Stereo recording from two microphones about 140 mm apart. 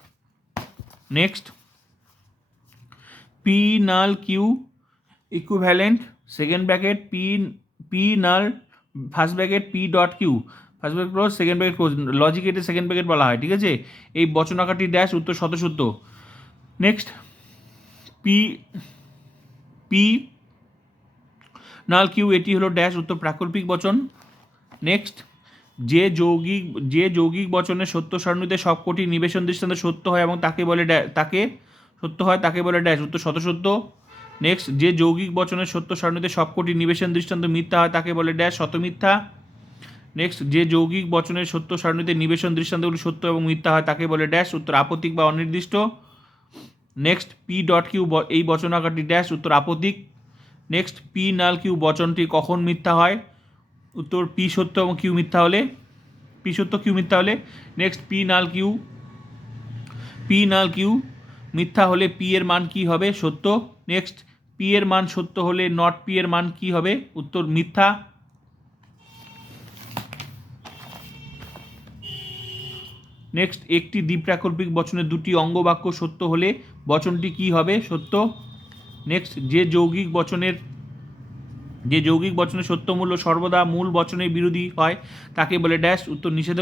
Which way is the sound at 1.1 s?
Centre (ahead or behind).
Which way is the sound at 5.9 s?
20° left (ahead or behind).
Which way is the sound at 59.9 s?
Centre (ahead or behind).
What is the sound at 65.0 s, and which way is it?
Speech, centre (ahead or behind).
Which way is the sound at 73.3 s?
10° left (ahead or behind).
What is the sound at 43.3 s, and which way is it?
A man's voice, 5° right (ahead or behind).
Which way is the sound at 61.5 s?
Centre (ahead or behind).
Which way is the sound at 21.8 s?
Centre (ahead or behind).